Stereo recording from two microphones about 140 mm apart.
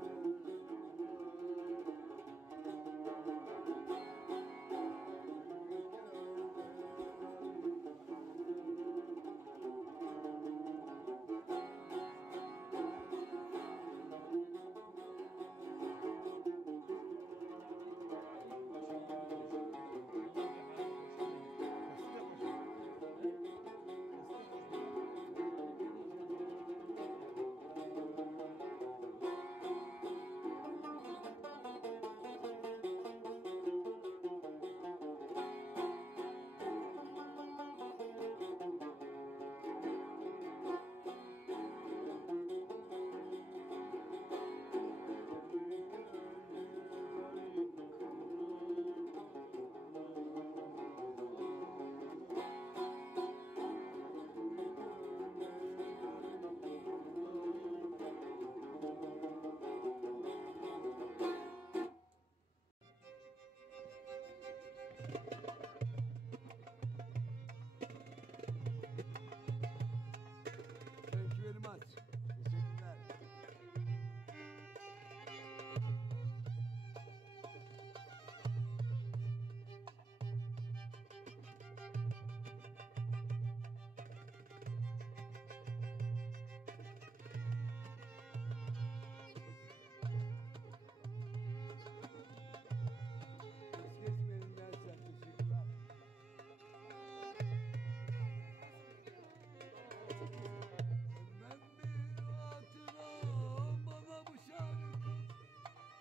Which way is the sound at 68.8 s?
90° right.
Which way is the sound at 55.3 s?
15° right (ahead or behind).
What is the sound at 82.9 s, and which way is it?
Music, 70° right (ahead or behind).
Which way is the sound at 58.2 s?
15° right (ahead or behind).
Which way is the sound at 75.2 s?
55° right (ahead or behind).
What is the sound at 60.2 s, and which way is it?
Music, 10° right (ahead or behind).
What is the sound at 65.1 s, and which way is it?
Music, 60° right (ahead or behind).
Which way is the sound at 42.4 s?
15° right (ahead or behind).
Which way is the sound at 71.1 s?
25° right (ahead or behind).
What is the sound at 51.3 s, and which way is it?
Music, 10° right (ahead or behind).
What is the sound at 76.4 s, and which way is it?
Music, 35° right (ahead or behind).